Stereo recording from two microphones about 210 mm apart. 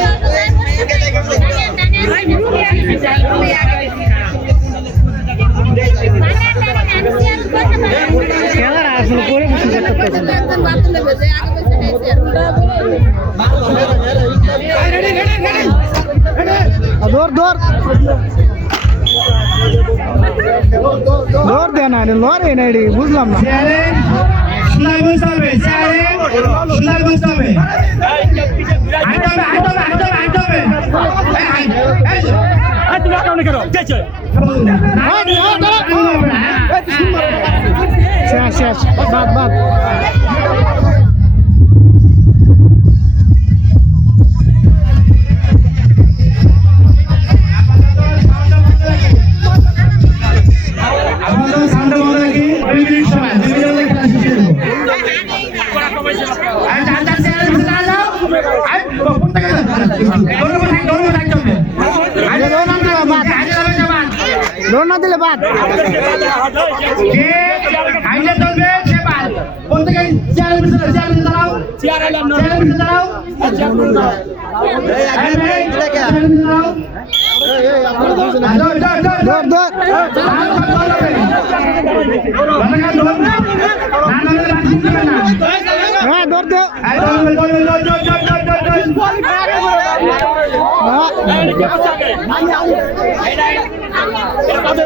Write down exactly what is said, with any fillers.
আসলে করে বসে দৌড় দৌড় দৌড় দেন আরে লড় এই নাইডি বুঝলাম না সুন্দর বুঝতে হবে সুন্দর বুঝতে হবে হাইট হবে হাইট হবে হাইট হবে হাইট হবে এই এই এই তুমি কাউন্ট করো গেছে শেষ শেষ বাদ বাদ লোন না দিলে বাদ যে আইলে চলবে সে বাদ প্রত্যেকই চেয়ার ভিতরে চেয়ার ভিতরে দাঁড়াও চেয়ার আইলাম না চেয়ার ভিতরে দাঁড়াও চেয়ার ভিতরে দাঁড়াও এই এই এটা কি দাঁড়াও এই এই আপনারা দুজন দৌড় দৌড় দৌড় দৌড় হ্যাঁ দৌড় দে এই দৌড় দৌড় দৌড় দৌড় দৌড় দৌড়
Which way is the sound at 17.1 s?
35° right (ahead or behind).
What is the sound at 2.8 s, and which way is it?
Music, 45° right (ahead or behind).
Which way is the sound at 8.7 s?
35° right (ahead or behind).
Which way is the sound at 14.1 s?
55° right (ahead or behind).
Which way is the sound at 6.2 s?
45° right (ahead or behind).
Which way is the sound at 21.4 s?
25° right (ahead or behind).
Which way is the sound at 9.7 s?
50° right (ahead or behind).